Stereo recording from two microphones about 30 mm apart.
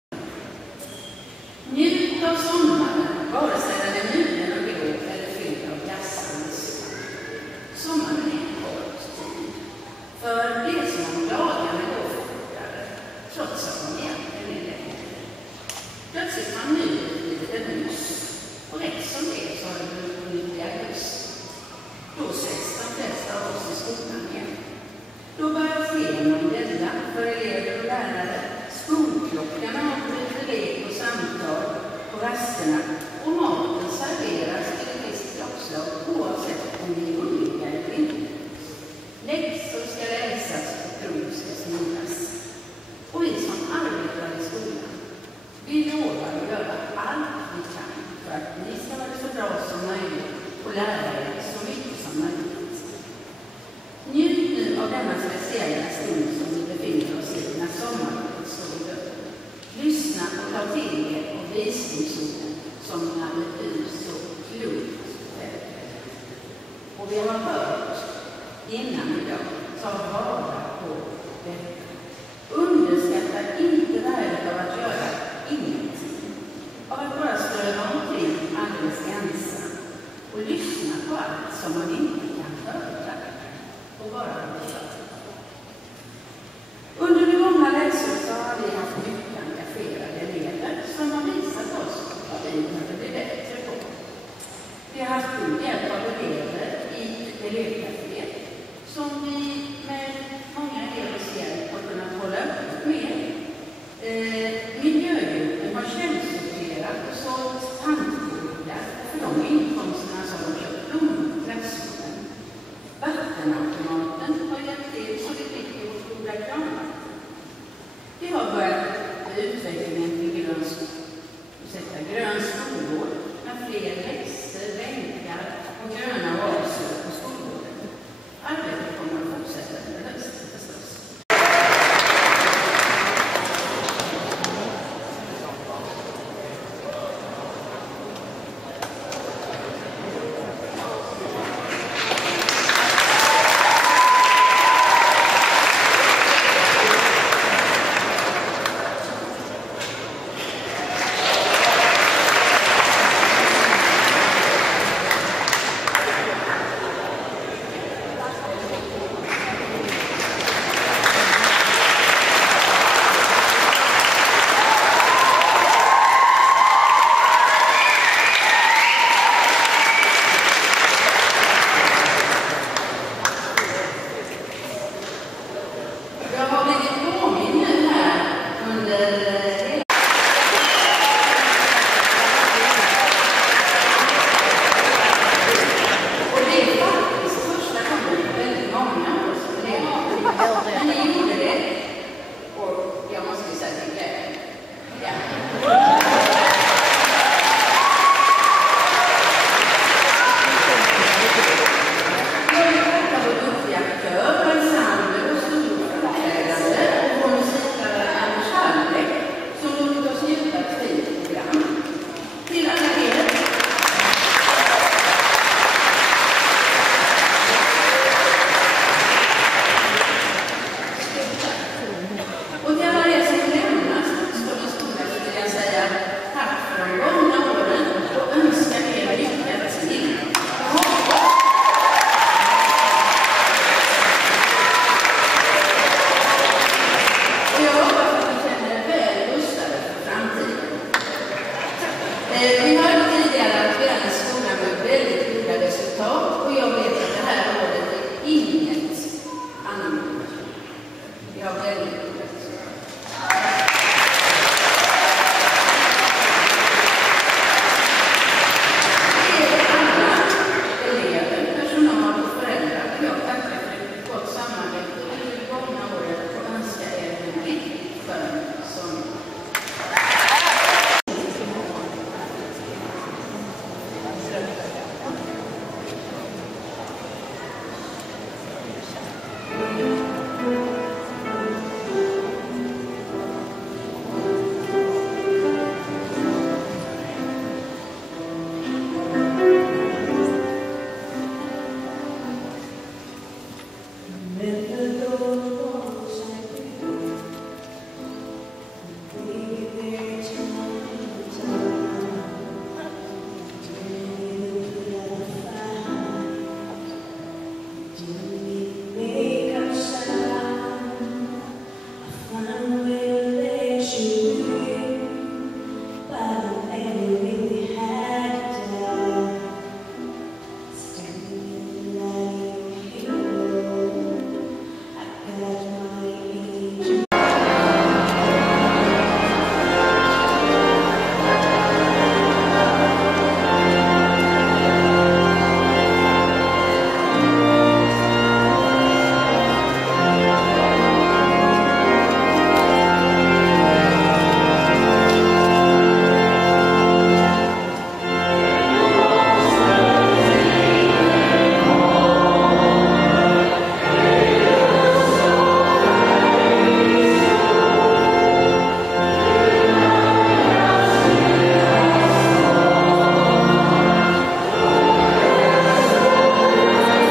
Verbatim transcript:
Njut av sommaren, vare sig den är mycket och grå eller fylld av gassande sol. Sommaren är en kort tid, för det är som om dagarna går fortare, trots att de egentligen är längre. Plötsligt har nytt blivit en nyss, och rätt som det så har det blivit på nytt i augusti. Då sätts de flesta av oss i skolan igen. Då börjar scheman gälla för elever och lärare. Skolklockorna avbryter lek och samtal på rasterna, och maten serveras till ett visst klockslag oavsett om vi är olika eller inte. Läxor ska läsas och prov ska skrivas. Och vi som arbetar i skolan, vi lovar att göra allt vi kan för att ni ska vara så bra som möjligt och lära er så mycket som möjligt. Njut nu av denna speciella stund som vi befinner oss i när sommaren står över. Lyssna och ta till er av visdomsorden som Nalle Puh så klokt fällde. Och vi har hört innan idag, ta vara på detta. Underskatta inte värdet av att göra ingenting, av att bara ströva omkring alldeles ensam och lyssna på allt som man inte kan höra och bara höra. Under det gångna läsåret så har vi haft mycket engagerade elever som har visat oss vad vi behöver bli bättre på. Vi har haft god hjälp av elever i elevkafé som vi med många elevers hjälp har kunnat hålla upp med. Eh, miljögruppen har källsorterat och sålt tandkålar, och för de inkomsterna så har de köpt blommor på klassrummen. Vattenautomaten har hjälpt till så vi dricker vårt goda kranvatten. Vi har börjat utvecklingen till grön sätta grön skolor med fler växter, bänkar och gröna oaser på skolgården. Arbetet kommer att fortsätta under hösten förstås. Or, yeah, must be something gay. Yeah. Vi hörde tidigare att vi hade skolan med väldigt goda resultat, och jag vet att det här året är inget annorlunda. Vi har väldigt goda resultat. Det är alla elever, personal och föräldrar. Jag tackar för ett gott samarbete under det gångna året och önskar er en riktigt skön sommar.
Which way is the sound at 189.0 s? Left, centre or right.
Centre.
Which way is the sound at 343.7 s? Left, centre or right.
Centre.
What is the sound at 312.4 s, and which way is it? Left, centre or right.
Music, centre.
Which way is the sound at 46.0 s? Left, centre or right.
Centre.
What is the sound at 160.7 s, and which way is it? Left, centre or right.
Applause, centre.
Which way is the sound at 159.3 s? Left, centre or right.
Centre.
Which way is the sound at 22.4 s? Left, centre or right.
Centre.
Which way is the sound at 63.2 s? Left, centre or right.
Centre.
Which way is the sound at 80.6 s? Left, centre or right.
Centre.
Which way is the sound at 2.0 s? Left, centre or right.
Centre.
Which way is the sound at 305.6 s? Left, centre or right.
Centre.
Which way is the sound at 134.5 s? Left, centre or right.
Centre.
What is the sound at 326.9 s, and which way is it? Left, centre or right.
Music, centre.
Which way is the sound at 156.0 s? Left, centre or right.
Centre.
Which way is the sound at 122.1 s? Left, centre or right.
Centre.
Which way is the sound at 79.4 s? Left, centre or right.
Centre.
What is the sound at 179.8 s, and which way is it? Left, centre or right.
Applause, centre.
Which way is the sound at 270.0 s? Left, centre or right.
Centre.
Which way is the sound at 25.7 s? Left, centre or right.
Centre.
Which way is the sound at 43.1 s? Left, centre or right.
Centre.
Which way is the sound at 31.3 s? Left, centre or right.
Centre.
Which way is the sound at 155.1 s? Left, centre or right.
Centre.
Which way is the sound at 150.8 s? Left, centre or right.
Centre.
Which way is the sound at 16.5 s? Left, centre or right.
Centre.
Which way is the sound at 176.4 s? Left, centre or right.
Centre.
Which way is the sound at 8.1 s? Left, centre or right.
Centre.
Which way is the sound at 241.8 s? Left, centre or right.
Centre.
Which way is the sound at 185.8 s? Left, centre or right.
Centre.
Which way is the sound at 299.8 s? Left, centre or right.
Centre.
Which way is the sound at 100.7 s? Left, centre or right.
Centre.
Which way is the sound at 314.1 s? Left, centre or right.
Centre.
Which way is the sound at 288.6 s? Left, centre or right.
Centre.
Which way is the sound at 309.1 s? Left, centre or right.
Centre.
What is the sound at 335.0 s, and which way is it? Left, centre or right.
Organ, centre.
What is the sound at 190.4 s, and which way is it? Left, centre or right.
Chatter, centre.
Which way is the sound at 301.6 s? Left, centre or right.
Centre.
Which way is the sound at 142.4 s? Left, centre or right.
Centre.